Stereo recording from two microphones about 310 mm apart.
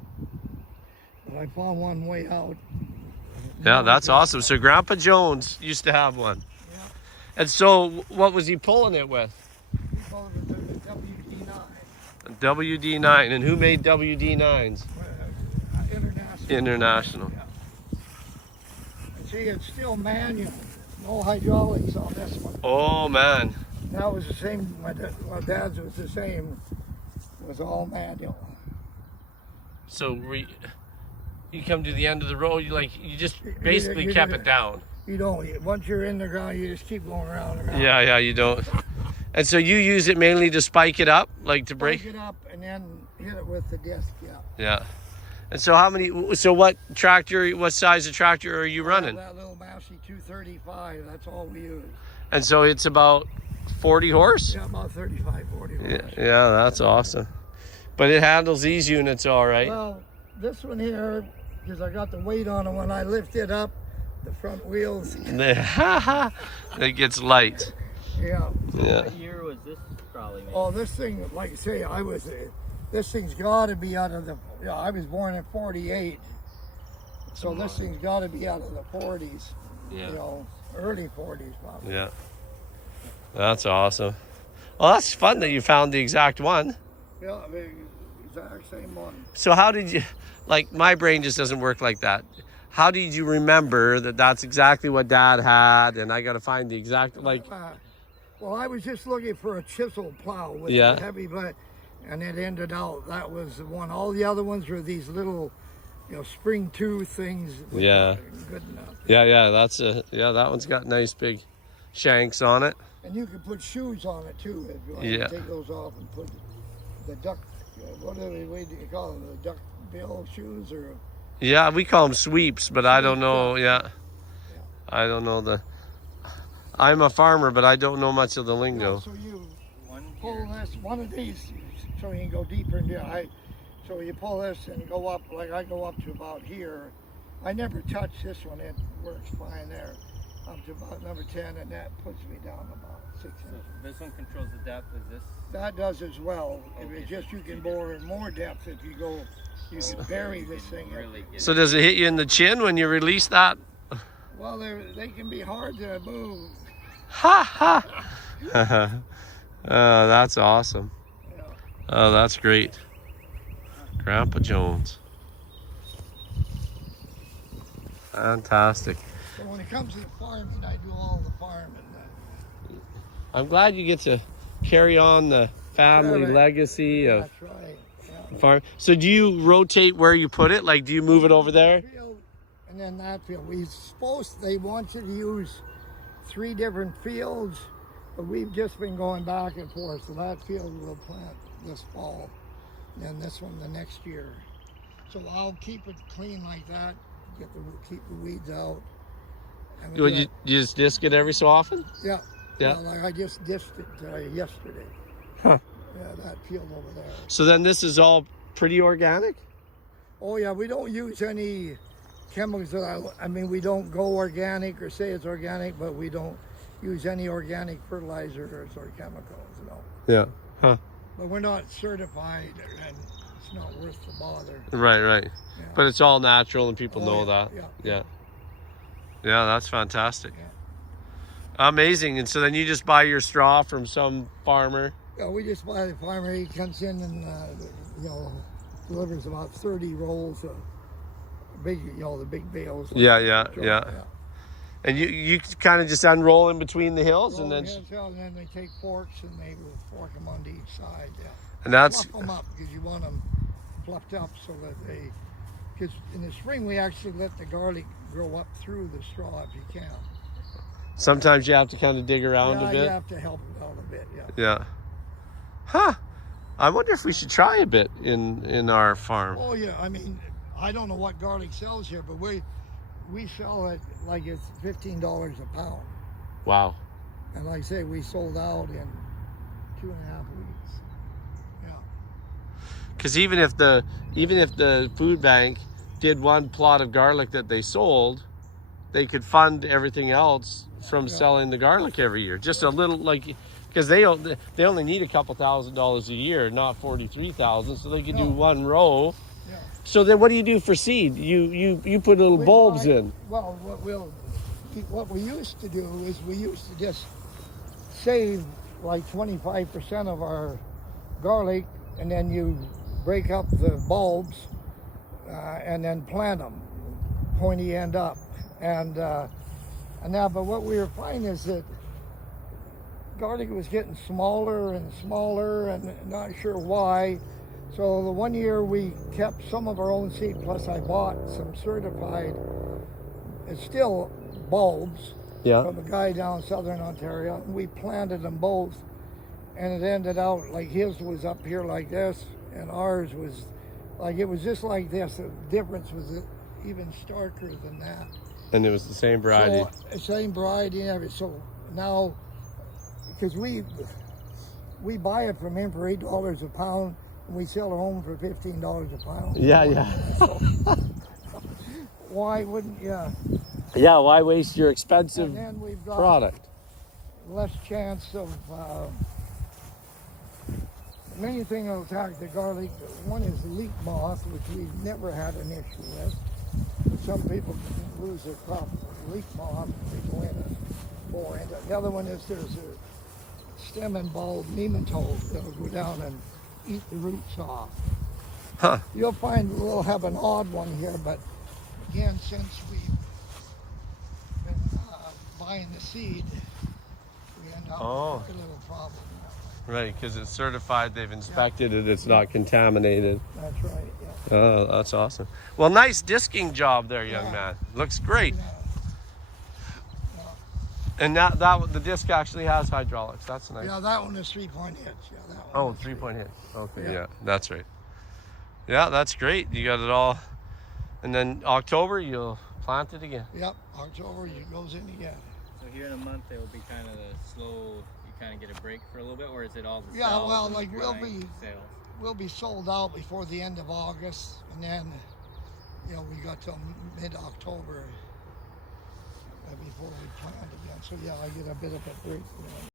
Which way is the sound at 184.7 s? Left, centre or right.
Centre.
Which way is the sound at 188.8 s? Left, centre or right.
Centre.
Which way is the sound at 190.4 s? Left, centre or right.
Left.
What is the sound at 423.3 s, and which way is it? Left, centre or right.
Speech, left.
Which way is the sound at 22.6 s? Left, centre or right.
Centre.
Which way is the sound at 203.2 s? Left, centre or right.
Centre.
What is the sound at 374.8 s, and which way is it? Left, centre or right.
Speech, centre.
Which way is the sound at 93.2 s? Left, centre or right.
Centre.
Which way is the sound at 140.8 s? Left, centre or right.
Centre.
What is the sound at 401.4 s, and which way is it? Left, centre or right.
Speech, centre.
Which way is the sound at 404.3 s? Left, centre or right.
Left.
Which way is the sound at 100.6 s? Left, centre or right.
Centre.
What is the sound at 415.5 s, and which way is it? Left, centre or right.
Speech, centre.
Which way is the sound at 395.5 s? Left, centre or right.
Left.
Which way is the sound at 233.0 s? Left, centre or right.
Centre.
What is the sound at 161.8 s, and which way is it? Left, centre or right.
Speech, centre.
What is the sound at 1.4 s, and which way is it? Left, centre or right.
Speech, right.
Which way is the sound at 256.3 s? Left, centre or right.
Left.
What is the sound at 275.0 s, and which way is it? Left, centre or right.
Speech, left.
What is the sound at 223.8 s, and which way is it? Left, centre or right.
A man's voice, centre.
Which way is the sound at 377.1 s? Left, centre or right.
Centre.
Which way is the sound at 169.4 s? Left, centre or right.
Left.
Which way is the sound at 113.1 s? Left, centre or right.
Centre.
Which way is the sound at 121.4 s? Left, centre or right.
Centre.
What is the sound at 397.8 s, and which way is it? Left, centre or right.
Speech, centre.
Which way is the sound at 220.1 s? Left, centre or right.
Left.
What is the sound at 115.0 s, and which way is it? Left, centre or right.
A man's voice, centre.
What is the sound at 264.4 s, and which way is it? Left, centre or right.
Speech, centre.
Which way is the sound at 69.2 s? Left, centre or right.
Centre.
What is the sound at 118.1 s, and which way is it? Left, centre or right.
Speech, centre.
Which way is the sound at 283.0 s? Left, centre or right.
Centre.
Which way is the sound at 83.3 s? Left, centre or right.
Centre.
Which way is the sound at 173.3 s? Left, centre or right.
Centre.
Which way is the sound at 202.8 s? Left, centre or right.
Left.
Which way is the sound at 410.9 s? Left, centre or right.
Centre.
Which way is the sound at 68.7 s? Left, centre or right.
Centre.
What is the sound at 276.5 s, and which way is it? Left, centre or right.
Speech, centre.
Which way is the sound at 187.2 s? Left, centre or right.
Centre.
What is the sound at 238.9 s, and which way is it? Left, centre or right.
Speech, centre.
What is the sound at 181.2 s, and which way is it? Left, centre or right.
Speech, left.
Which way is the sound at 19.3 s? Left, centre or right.
Right.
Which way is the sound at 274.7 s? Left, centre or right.
Left.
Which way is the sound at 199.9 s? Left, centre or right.
Centre.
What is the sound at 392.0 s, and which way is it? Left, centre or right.
Speech, left.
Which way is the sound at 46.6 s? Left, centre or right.
Centre.